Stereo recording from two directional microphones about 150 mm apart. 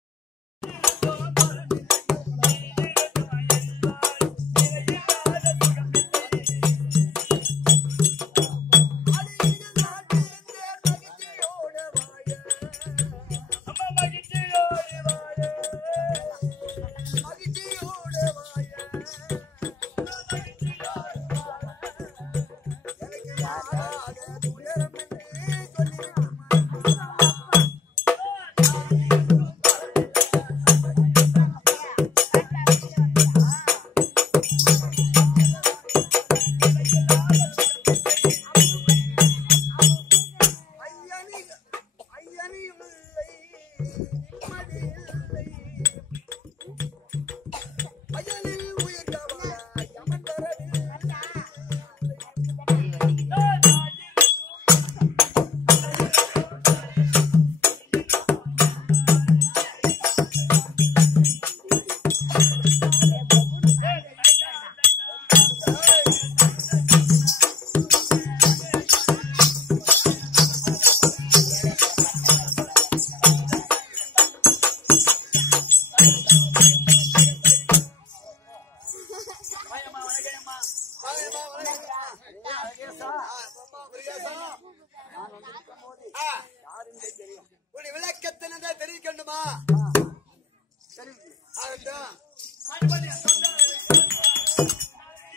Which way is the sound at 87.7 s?
15° right (ahead or behind).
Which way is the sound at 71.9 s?
10° left (ahead or behind).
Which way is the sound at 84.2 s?
45° right (ahead or behind).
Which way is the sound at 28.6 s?
10° left (ahead or behind).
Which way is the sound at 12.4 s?
20° left (ahead or behind).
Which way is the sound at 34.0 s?
5° left (ahead or behind).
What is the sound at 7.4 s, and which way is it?
Music, 15° left (ahead or behind).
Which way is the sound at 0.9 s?
Centre (ahead or behind).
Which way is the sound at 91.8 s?
20° right (ahead or behind).